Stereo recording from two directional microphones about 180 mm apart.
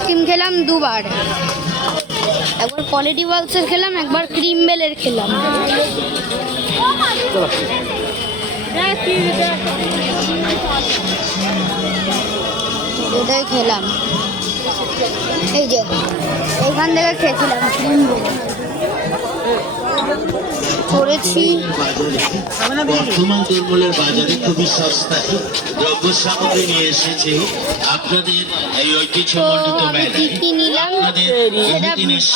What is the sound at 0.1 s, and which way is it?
A woman's voice, 10° right (ahead or behind).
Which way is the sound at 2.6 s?
25° right (ahead or behind).